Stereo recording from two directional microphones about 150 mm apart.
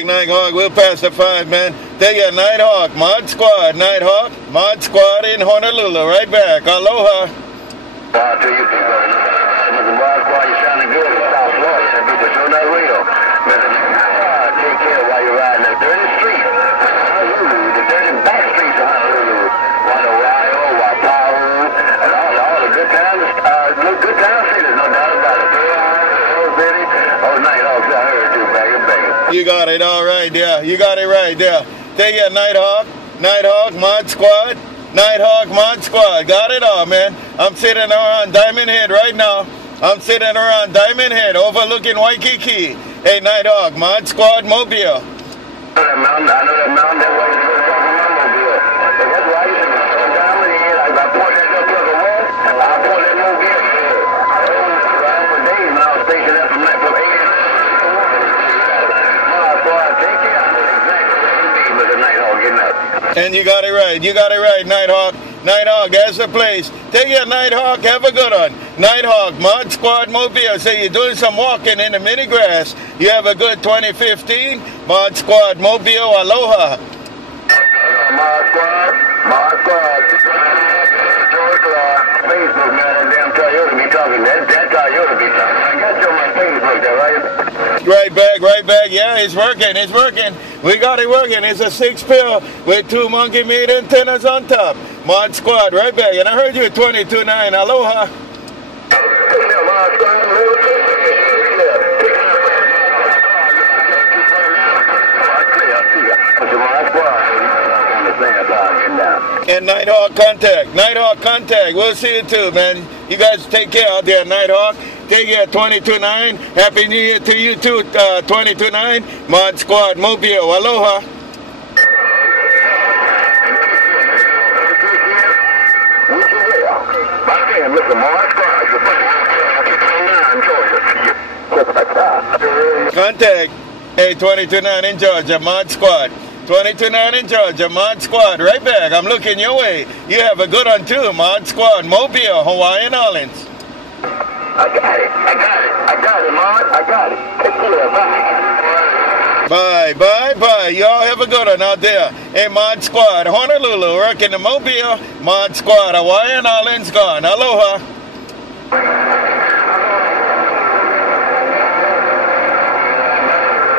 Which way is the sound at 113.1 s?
35° right (ahead or behind).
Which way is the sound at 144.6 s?
40° right (ahead or behind).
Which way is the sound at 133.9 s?
45° right (ahead or behind).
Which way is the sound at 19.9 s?
50° right (ahead or behind).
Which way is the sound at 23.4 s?
45° right (ahead or behind).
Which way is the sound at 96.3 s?
35° right (ahead or behind).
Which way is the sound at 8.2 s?
50° right (ahead or behind).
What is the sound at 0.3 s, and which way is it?
Speech, 35° right (ahead or behind).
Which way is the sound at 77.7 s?
50° right (ahead or behind).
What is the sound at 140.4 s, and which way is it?
Speech, 40° right (ahead or behind).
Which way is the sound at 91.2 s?
50° right (ahead or behind).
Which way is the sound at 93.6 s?
45° right (ahead or behind).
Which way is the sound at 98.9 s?
50° right (ahead or behind).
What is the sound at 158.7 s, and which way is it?
Radio, 45° right (ahead or behind).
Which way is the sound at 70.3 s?
45° right (ahead or behind).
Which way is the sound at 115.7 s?
45° right (ahead or behind).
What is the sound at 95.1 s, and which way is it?
Speech, 55° right (ahead or behind).